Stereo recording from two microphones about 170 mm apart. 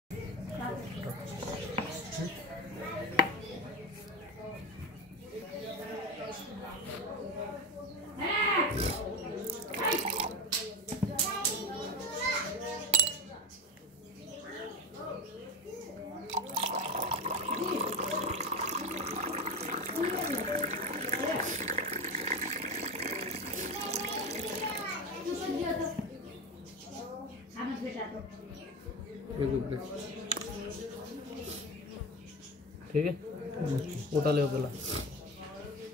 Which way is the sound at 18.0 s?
40° right (ahead or behind).